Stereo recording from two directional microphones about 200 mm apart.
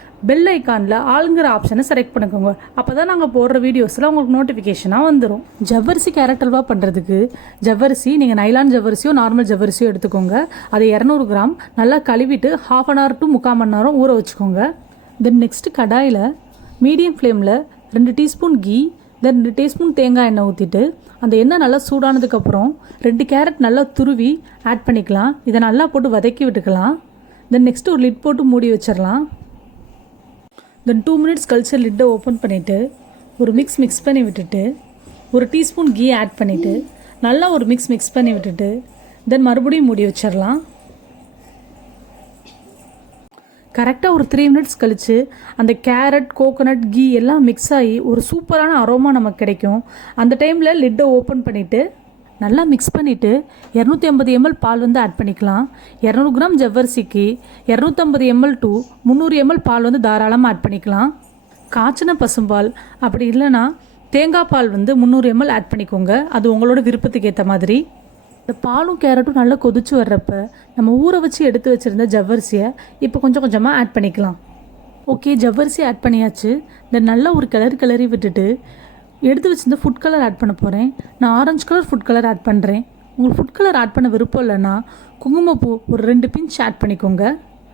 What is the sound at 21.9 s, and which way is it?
Speech, 45° right (ahead or behind).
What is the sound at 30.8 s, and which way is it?
Speech, 45° right (ahead or behind).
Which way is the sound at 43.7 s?
50° right (ahead or behind).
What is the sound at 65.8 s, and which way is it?
A woman's voice, 45° right (ahead or behind).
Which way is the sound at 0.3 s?
50° right (ahead or behind).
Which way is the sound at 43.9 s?
45° right (ahead or behind).